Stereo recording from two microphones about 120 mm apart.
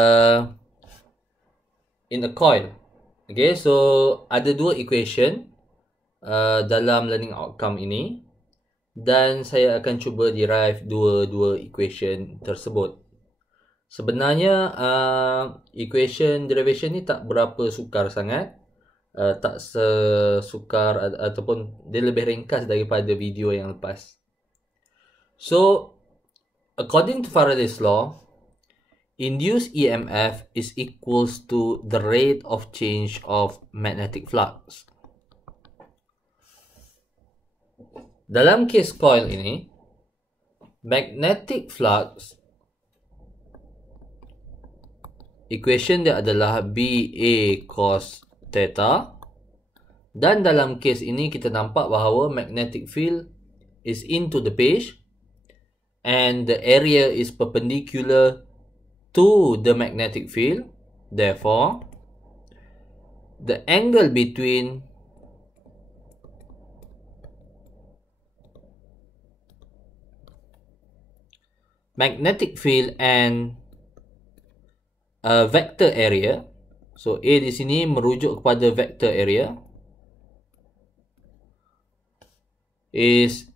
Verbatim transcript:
uh, in a coil. Okay, so ada dua equation uh, dalam learning outcome ini, dan saya akan cuba derive dua-dua equation tersebut. Sebenarnya uh, equation derivation ni tak berapa sukar sangat, uh, tak sesukar ataupun dia lebih ringkas daripada video yang lepas. So according to Faraday's law, induced E M F is equals to the rate of change of magnetic flux. Dalam case coil ini, magnetic flux equation dia adalah B A cos theta, dan dalam case ini kita nampak bahawa magnetic field is into the page and the area is perpendicular to the magnetic field. Therefore, the angle between magnetic field and a vector area, so A di sini merujuk kepada vector area, is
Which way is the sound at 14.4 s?
55° left (ahead or behind).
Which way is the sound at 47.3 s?
5° left (ahead or behind).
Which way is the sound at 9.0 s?
55° left (ahead or behind).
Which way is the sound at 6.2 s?
55° left (ahead or behind).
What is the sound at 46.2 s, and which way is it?
Speech, 50° left (ahead or behind).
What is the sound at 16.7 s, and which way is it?
Speech, 5° left (ahead or behind).